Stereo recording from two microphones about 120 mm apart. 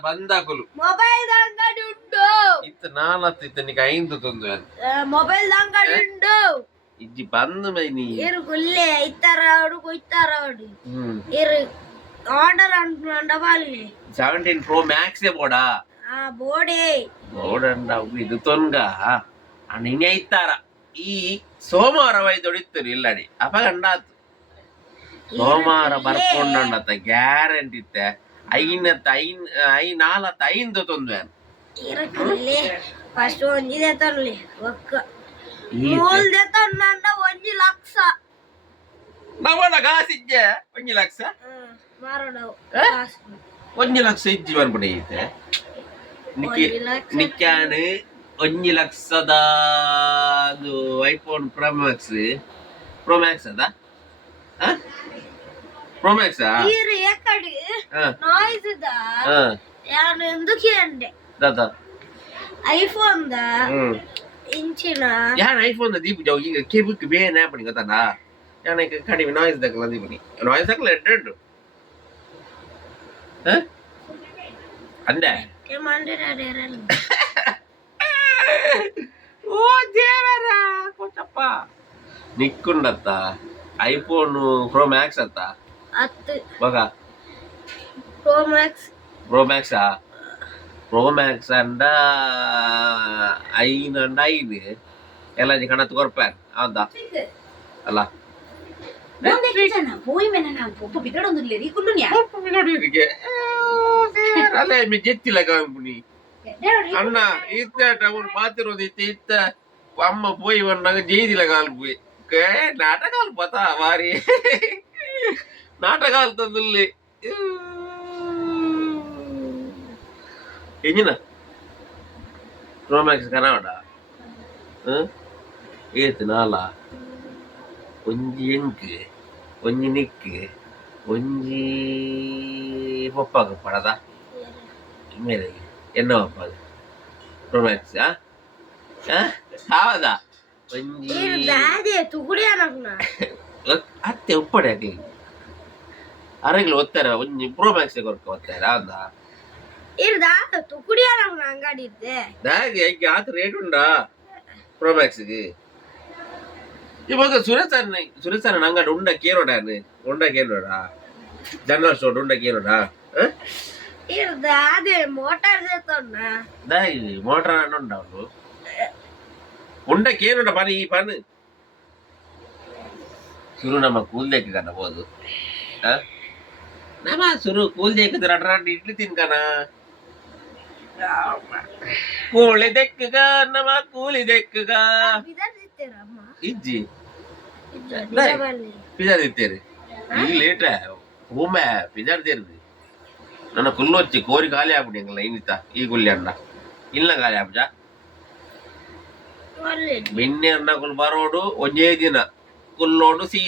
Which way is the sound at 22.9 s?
10° left (ahead or behind).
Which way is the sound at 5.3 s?
25° left (ahead or behind).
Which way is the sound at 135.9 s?
10° left (ahead or behind).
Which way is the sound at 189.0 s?
10° left (ahead or behind).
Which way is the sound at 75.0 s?
10° left (ahead or behind).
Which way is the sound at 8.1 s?
30° left (ahead or behind).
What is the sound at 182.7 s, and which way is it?
A man's voice, 20° left (ahead or behind).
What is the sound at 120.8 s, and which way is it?
Speech, 10° left (ahead or behind).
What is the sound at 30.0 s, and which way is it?
Speech, 40° right (ahead or behind).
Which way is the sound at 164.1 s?
30° left (ahead or behind).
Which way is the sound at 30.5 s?
15° left (ahead or behind).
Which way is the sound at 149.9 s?
30° left (ahead or behind).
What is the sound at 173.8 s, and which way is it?
Speech, 10° left (ahead or behind).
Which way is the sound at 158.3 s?
15° left (ahead or behind).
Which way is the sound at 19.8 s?
10° left (ahead or behind).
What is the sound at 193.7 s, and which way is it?
A man's voice, 15° left (ahead or behind).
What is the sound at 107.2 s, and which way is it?
A man's voice, 10° left (ahead or behind).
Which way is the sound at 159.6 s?
20° left (ahead or behind).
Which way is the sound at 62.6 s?
25° left (ahead or behind).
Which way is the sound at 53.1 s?
Centre (ahead or behind).